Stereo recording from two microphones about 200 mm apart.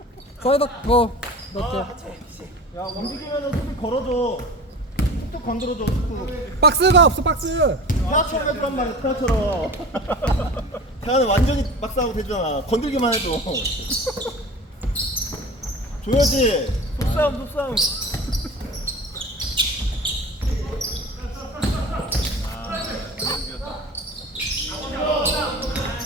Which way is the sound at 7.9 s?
40° left (ahead or behind).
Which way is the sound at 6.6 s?
55° right (ahead or behind).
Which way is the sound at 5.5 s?
45° left (ahead or behind).